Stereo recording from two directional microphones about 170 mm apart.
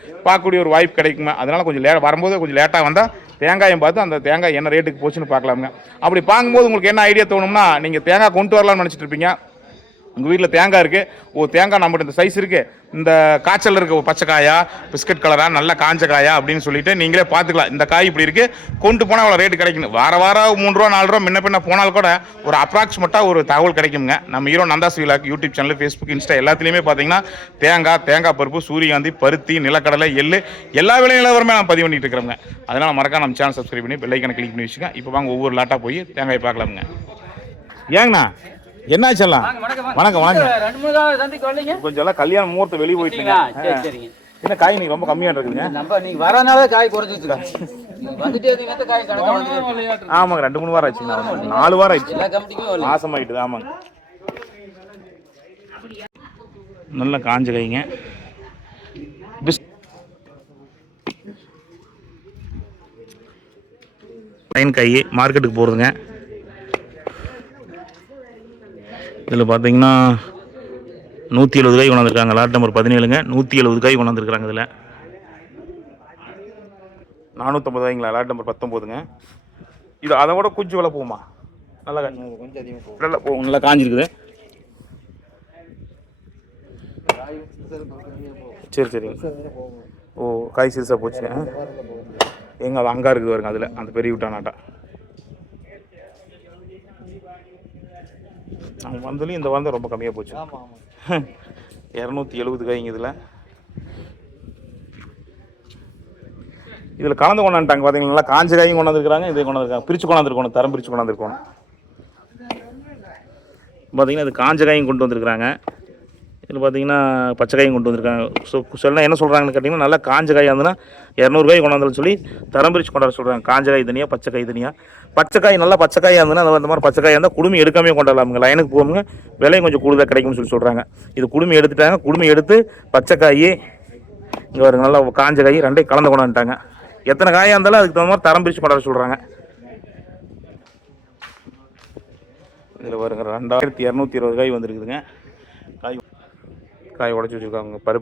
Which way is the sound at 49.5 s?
30° right (ahead or behind).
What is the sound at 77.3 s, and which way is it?
A man's voice, 5° left (ahead or behind).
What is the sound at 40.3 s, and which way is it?
Speech, 10° left (ahead or behind).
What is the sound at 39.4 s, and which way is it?
A man's voice, centre (ahead or behind).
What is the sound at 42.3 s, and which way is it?
A man's voice, 20° left (ahead or behind).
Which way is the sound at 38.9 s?
25° left (ahead or behind).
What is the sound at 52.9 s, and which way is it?
A man's voice, 15° left (ahead or behind).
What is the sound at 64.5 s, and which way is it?
A man's voice, 5° left (ahead or behind).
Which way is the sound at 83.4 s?
35° left (ahead or behind).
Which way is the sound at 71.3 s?
5° right (ahead or behind).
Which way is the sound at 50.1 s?
15° left (ahead or behind).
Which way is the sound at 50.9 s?
25° left (ahead or behind).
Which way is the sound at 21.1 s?
5° right (ahead or behind).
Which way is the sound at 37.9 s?
15° left (ahead or behind).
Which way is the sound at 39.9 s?
30° left (ahead or behind).